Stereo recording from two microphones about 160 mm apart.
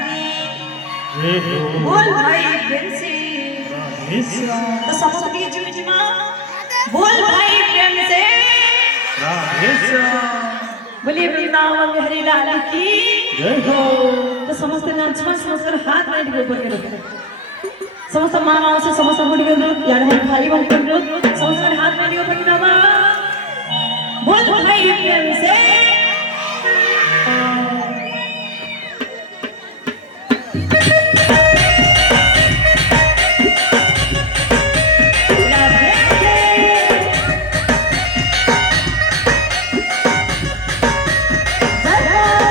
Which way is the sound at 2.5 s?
45° right (ahead or behind).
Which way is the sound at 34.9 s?
30° right (ahead or behind).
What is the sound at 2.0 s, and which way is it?
Speech, 20° right (ahead or behind).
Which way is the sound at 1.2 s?
40° right (ahead or behind).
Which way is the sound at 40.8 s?
20° right (ahead or behind).